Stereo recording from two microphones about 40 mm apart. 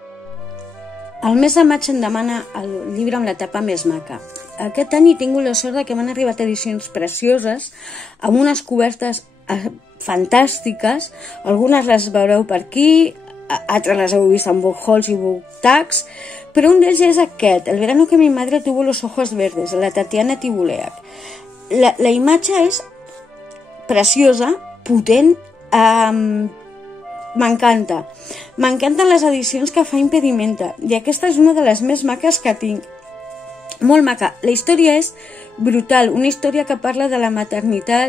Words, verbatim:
El mes de maig em demana el llibre amb la tapa més maca. Aquest any he tingut la sort que m'han arribat edicions precioses, amb unes cobertes fantàstiques. Algunes les veureu per aquí, altres les heu vist en book hauls i book tags, però un d'ells és aquest, El verano que mi madre tuvo los ojos verdes, de la Tatiana Tibuleac. La, la imatge és preciosa, potent, eh, m'encanta. M'encanten les edicions que fa Impedimenta i aquesta és una de les més maques que tinc. Molt maca. La història és brutal, una història que parla de la maternitat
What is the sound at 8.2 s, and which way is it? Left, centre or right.
A woman's voice, centre.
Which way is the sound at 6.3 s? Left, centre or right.
Left.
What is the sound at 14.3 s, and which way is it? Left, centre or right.
Speech, left.